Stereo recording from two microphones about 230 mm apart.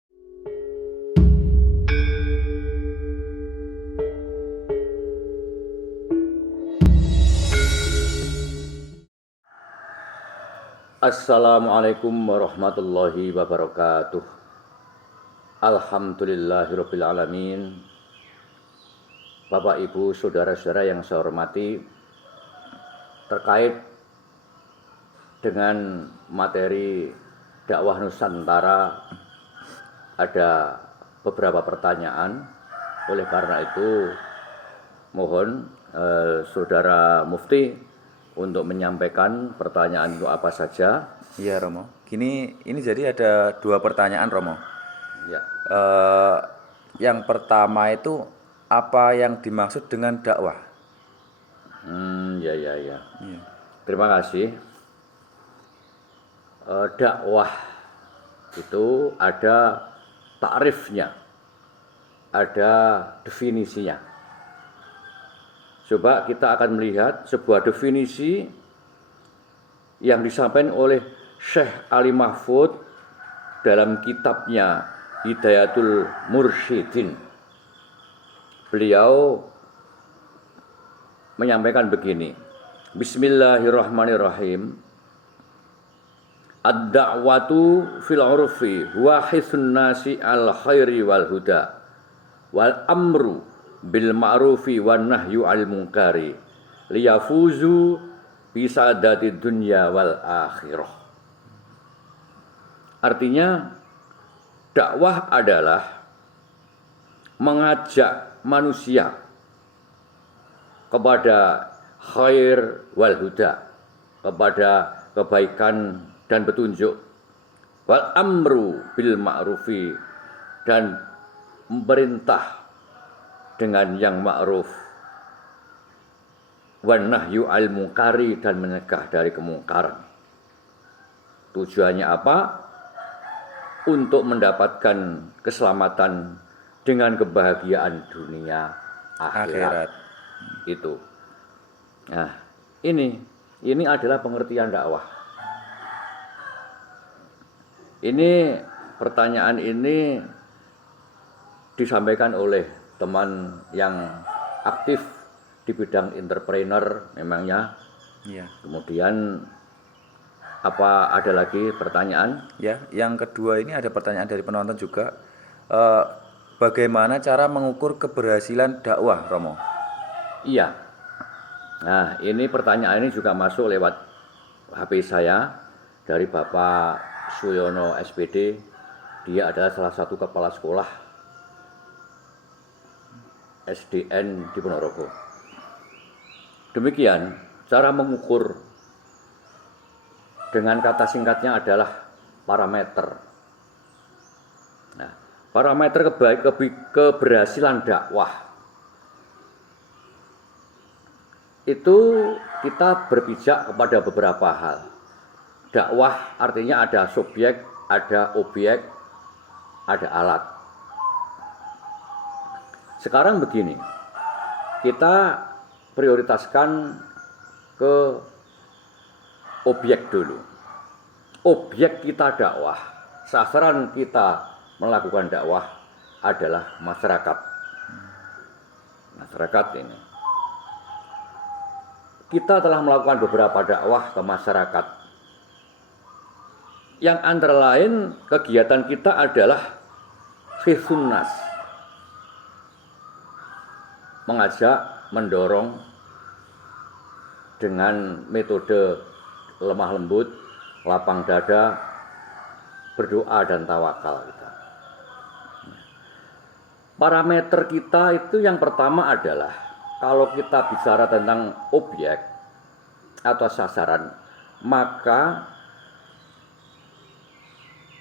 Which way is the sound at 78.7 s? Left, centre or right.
Left.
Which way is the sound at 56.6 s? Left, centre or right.
Left.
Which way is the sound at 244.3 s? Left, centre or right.
Left.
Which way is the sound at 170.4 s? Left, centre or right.
Left.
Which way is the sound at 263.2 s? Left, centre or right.
Left.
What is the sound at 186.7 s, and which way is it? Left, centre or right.
A man's voice, left.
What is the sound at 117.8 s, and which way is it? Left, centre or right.
A man's voice, left.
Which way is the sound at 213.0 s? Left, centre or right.
Left.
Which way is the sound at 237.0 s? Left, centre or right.
Left.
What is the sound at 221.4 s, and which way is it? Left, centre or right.
Speech, left.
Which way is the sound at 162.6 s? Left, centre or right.
Right.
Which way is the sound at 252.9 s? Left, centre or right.
Left.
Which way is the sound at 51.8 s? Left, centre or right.
Left.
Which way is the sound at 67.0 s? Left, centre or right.
Left.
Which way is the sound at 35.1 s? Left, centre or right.
Left.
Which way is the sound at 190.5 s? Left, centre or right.
Left.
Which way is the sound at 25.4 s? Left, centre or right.
Left.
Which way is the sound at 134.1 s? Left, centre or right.
Left.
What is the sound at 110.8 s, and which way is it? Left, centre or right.
Speech, left.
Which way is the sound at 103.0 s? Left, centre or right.
Left.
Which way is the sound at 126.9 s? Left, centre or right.
Left.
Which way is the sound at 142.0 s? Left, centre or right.
Left.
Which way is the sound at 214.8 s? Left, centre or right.
Left.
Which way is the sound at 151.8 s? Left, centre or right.
Left.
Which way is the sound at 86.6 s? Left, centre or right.
Left.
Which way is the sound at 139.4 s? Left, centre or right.
Right.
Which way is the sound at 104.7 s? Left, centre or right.
Left.